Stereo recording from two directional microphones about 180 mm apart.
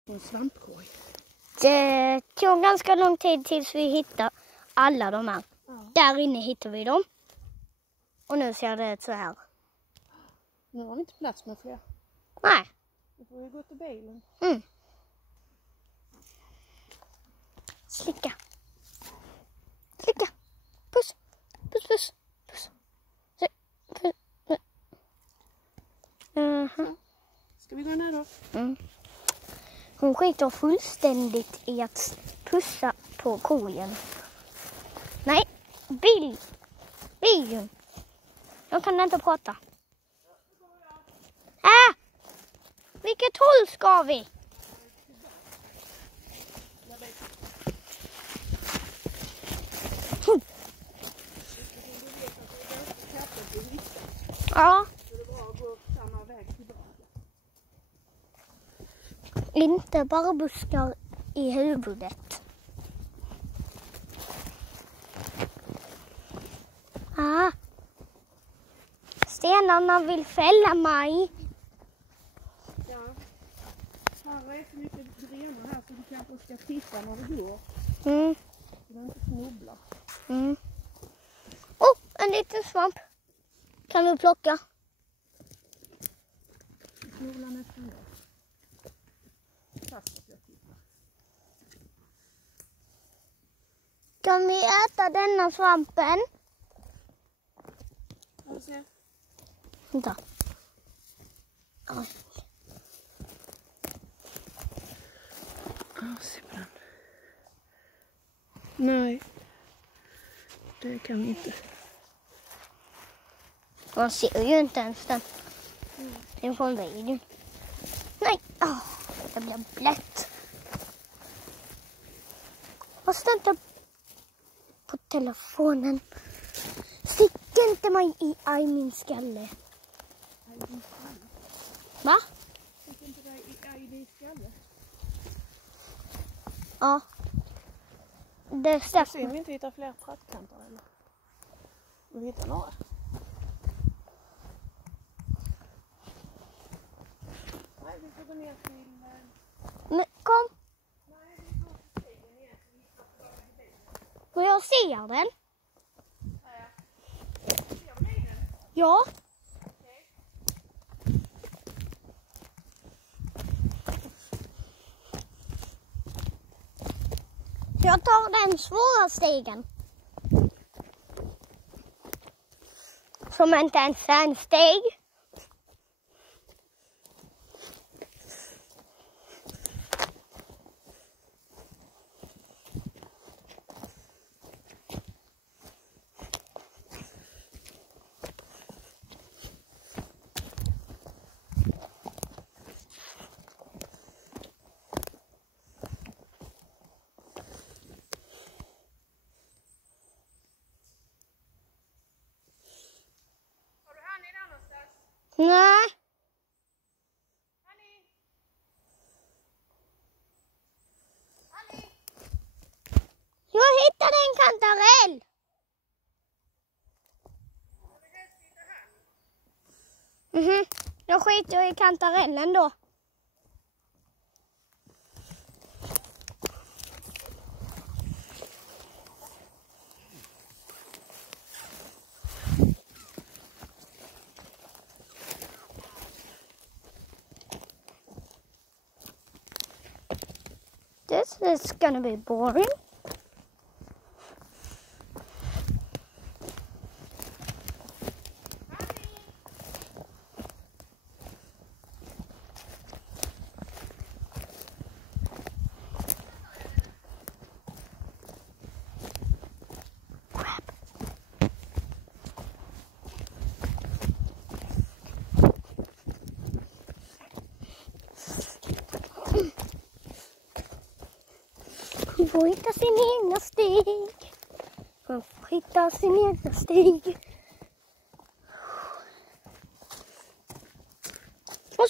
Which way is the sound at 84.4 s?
10° left (ahead or behind).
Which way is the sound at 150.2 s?
15° right (ahead or behind).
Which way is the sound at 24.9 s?
20° left (ahead or behind).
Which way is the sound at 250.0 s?
35° right (ahead or behind).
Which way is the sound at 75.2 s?
60° left (ahead or behind).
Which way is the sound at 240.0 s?
30° right (ahead or behind).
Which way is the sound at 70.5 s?
5° right (ahead or behind).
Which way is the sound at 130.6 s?
15° right (ahead or behind).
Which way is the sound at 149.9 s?
30° right (ahead or behind).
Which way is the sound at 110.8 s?
75° left (ahead or behind).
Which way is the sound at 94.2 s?
20° right (ahead or behind).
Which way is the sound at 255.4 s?
Centre (ahead or behind).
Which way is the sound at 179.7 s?
10° right (ahead or behind).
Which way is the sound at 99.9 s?
20° right (ahead or behind).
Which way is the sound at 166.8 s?
30° right (ahead or behind).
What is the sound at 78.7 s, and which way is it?
Walk, 30° right (ahead or behind).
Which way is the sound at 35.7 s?
25° right (ahead or behind).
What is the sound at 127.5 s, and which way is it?
Speech, 15° right (ahead or behind).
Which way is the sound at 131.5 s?
30° right (ahead or behind).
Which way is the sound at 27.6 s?
55° left (ahead or behind).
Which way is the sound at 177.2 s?
25° right (ahead or behind).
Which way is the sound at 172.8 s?
20° right (ahead or behind).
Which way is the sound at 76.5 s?
55° left (ahead or behind).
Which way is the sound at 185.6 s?
15° right (ahead or behind).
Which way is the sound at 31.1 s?
30° right (ahead or behind).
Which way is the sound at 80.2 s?
5° right (ahead or behind).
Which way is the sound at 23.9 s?
20° left (ahead or behind).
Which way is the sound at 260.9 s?
Centre (ahead or behind).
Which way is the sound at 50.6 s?
20° right (ahead or behind).